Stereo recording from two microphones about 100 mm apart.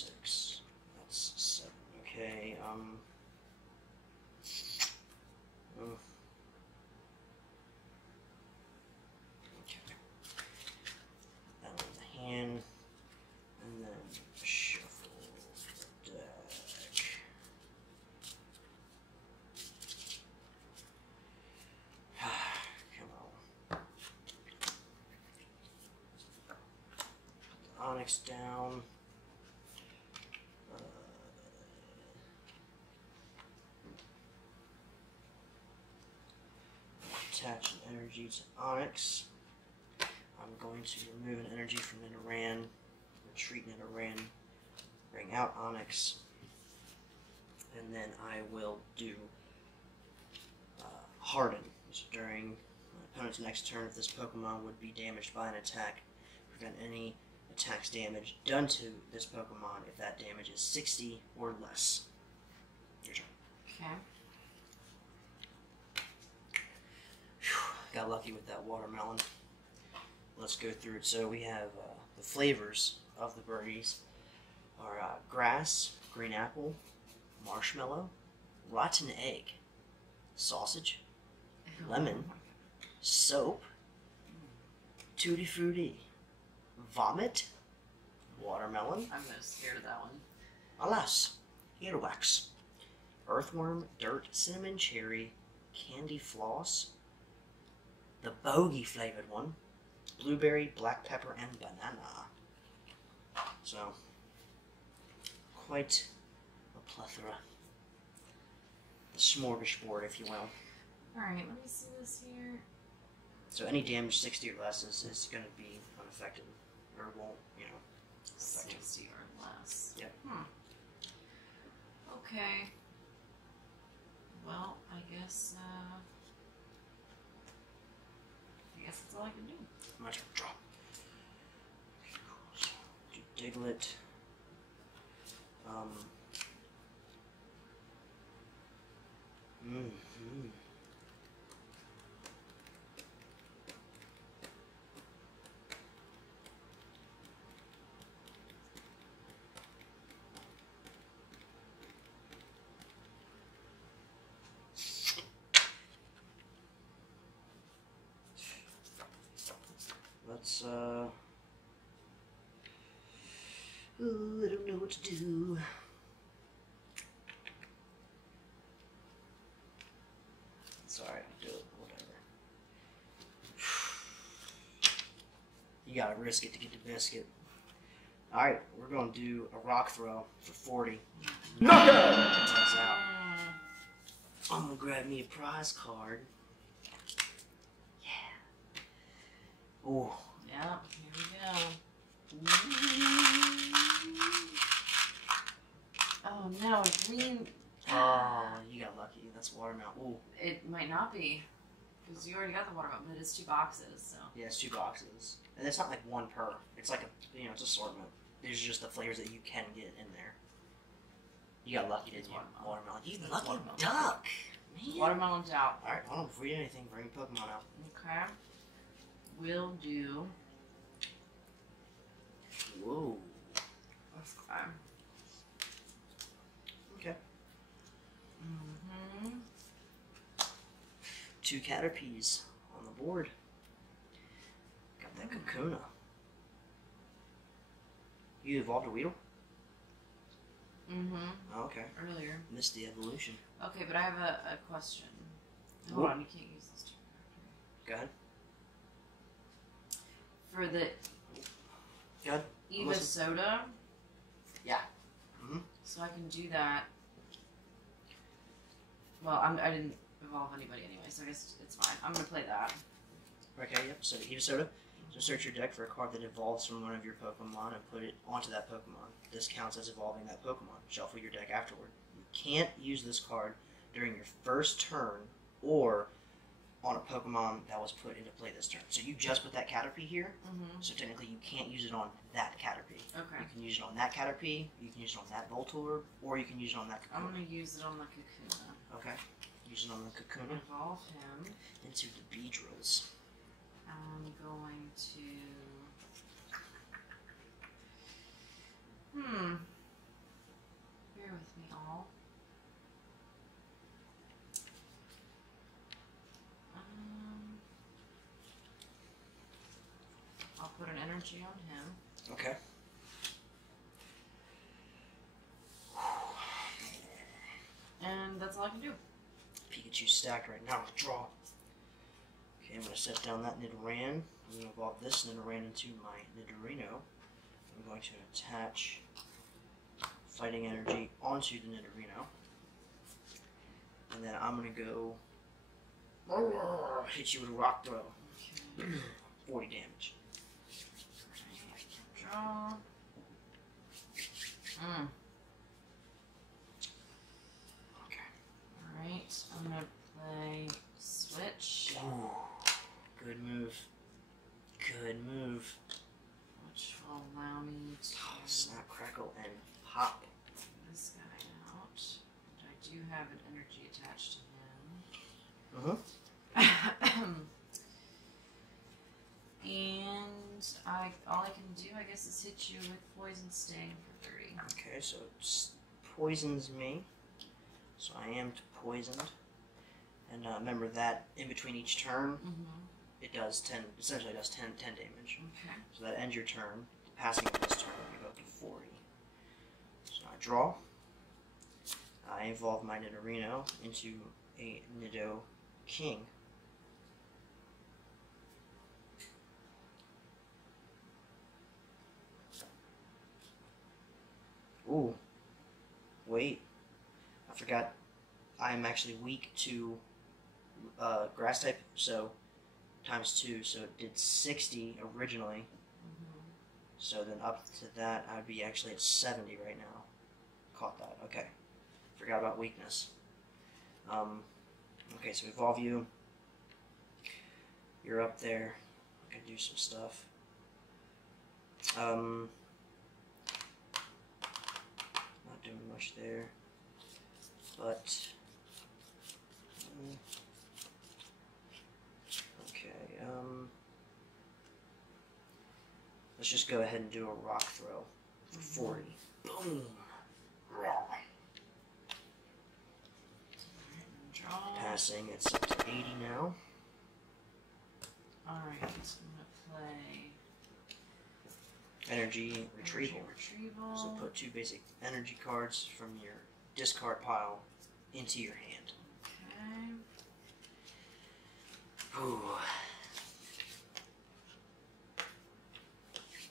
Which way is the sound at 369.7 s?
35° right (ahead or behind).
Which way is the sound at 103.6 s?
5° right (ahead or behind).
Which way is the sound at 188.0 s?
5° right (ahead or behind).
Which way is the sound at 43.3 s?
5° right (ahead or behind).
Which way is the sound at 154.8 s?
Centre (ahead or behind).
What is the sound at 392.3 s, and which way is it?
Speech, 5° right (ahead or behind).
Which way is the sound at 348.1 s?
Centre (ahead or behind).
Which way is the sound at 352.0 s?
5° right (ahead or behind).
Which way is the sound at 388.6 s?
25° left (ahead or behind).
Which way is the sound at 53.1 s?
5° right (ahead or behind).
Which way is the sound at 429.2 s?
5° right (ahead or behind).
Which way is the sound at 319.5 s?
Centre (ahead or behind).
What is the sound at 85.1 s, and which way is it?
Speech, 5° right (ahead or behind).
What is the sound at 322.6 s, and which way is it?
Speech, 5° right (ahead or behind).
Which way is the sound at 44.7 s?
10° right (ahead or behind).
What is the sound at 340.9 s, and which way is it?
Rub, centre (ahead or behind).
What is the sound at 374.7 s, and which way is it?
Speech, 5° right (ahead or behind).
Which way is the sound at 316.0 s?
Centre (ahead or behind).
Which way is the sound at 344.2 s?
5° right (ahead or behind).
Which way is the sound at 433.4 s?
5° right (ahead or behind).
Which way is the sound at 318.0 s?
35° right (ahead or behind).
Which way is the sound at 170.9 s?
5° right (ahead or behind).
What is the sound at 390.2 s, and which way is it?
Speech, 5° right (ahead or behind).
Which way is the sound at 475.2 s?
35° right (ahead or behind).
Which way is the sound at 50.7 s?
5° right (ahead or behind).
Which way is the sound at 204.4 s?
5° right (ahead or behind).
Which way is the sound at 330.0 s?
5° right (ahead or behind).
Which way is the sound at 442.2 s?
5° right (ahead or behind).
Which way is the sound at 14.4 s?
5° right (ahead or behind).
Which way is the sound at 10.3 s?
5° right (ahead or behind).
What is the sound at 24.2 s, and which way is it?
Biting, centre (ahead or behind).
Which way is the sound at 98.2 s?
Centre (ahead or behind).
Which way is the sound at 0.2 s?
5° right (ahead or behind).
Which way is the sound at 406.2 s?
10° right (ahead or behind).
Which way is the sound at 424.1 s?
Centre (ahead or behind).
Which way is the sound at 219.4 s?
40° right (ahead or behind).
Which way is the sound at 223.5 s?
20° right (ahead or behind).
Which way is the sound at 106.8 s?
5° right (ahead or behind).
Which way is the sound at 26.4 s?
15° right (ahead or behind).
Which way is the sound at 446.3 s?
5° right (ahead or behind).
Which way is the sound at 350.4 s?
25° right (ahead or behind).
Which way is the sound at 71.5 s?
Centre (ahead or behind).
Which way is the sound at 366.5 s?
40° right (ahead or behind).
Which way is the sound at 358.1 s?
Centre (ahead or behind).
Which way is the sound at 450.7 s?
Centre (ahead or behind).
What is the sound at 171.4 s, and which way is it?
Pig, 20° right (ahead or behind).